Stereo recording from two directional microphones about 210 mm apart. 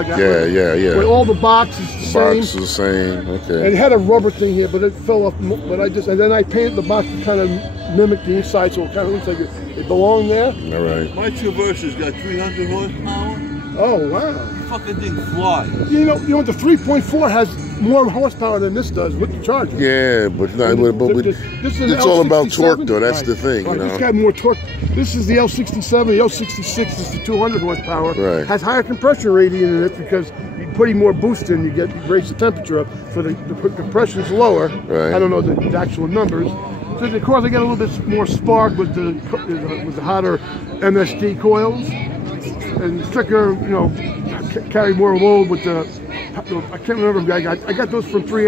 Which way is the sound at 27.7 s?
10° left (ahead or behind).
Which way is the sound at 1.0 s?
20° left (ahead or behind).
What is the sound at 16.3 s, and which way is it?
Speech, 35° left (ahead or behind).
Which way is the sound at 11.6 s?
45° right (ahead or behind).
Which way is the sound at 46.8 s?
10° left (ahead or behind).